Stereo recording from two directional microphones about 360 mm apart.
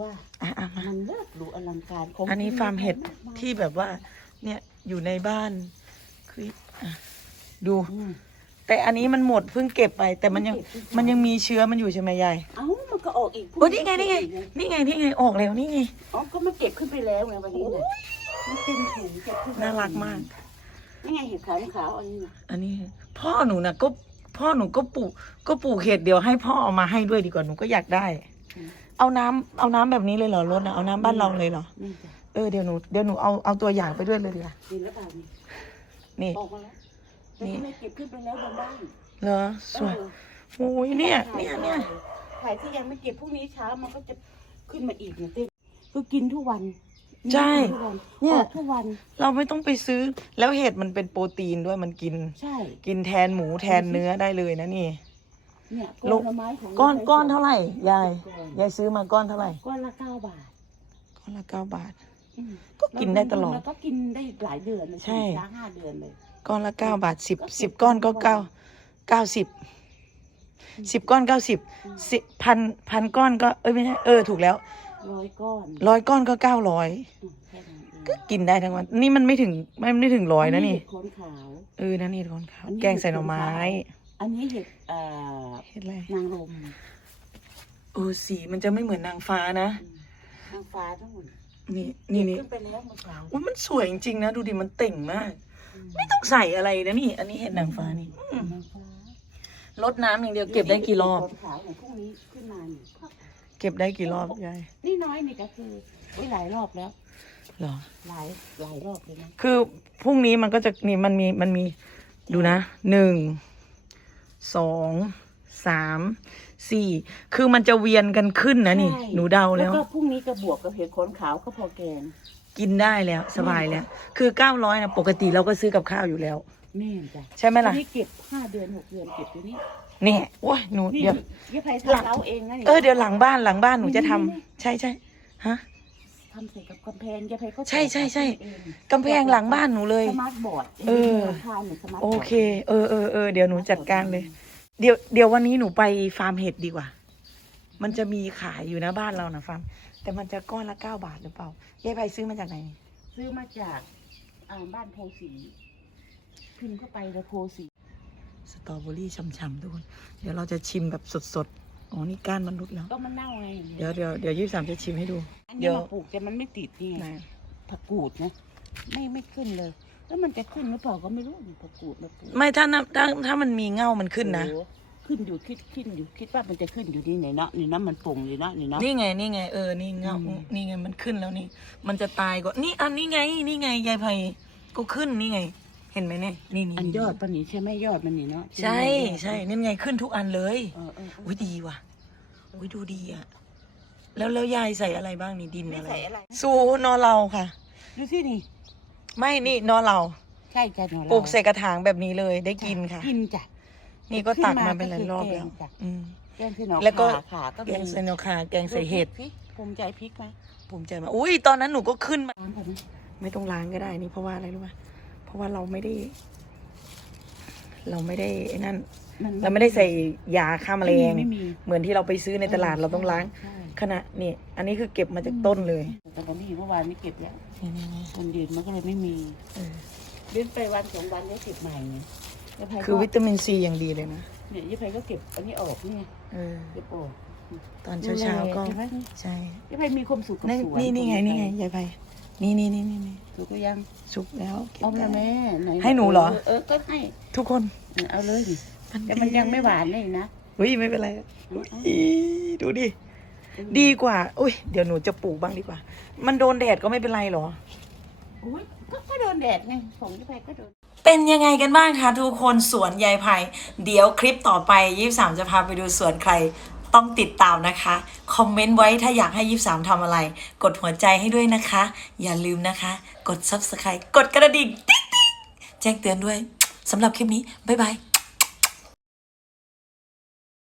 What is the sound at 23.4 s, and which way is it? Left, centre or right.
Speech, centre.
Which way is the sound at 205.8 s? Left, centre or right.
Centre.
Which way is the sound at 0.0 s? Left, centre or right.
Centre.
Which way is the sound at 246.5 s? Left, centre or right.
Left.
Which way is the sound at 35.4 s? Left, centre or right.
Centre.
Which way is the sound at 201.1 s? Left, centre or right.
Centre.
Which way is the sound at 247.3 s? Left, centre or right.
Centre.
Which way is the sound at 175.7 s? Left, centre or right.
Left.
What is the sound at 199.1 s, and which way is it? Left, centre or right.
Speech, centre.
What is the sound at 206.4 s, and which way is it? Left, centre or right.
A woman's voice, left.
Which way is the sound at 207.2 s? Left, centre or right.
Centre.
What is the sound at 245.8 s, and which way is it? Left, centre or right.
Speech, centre.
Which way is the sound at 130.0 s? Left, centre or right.
Centre.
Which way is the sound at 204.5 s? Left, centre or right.
Left.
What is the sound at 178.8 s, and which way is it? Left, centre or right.
A woman's voice, centre.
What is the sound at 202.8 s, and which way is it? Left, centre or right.
Speech, centre.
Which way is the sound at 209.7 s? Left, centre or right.
Centre.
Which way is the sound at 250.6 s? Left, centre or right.
Centre.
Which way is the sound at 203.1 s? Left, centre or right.
Left.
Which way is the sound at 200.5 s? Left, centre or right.
Left.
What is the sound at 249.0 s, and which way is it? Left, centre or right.
Speech, left.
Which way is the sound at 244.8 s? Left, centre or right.
Left.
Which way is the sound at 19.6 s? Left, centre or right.
Centre.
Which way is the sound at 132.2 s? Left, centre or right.
Right.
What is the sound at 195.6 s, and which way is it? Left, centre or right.
A woman's voice, centre.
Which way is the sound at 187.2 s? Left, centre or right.
Centre.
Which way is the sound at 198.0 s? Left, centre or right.
Left.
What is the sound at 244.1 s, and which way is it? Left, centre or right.
Speech, centre.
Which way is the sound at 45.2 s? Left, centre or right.
Centre.